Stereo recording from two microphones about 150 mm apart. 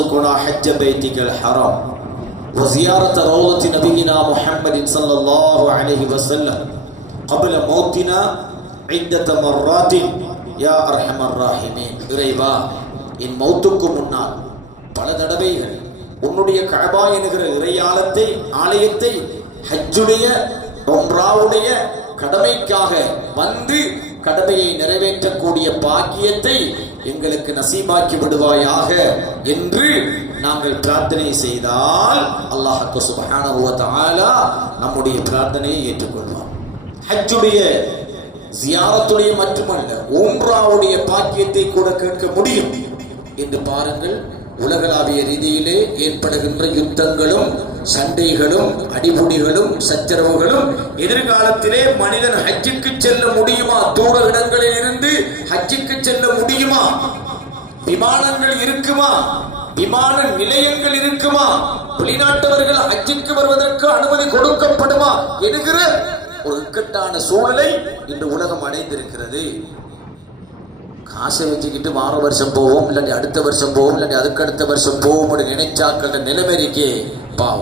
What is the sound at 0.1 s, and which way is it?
A man's voice, 55° right (ahead or behind).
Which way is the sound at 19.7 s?
55° right (ahead or behind).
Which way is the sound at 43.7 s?
75° right (ahead or behind).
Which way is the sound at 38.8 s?
60° right (ahead or behind).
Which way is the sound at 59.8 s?
55° right (ahead or behind).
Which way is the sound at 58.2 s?
60° right (ahead or behind).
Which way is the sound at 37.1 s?
55° right (ahead or behind).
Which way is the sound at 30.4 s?
55° right (ahead or behind).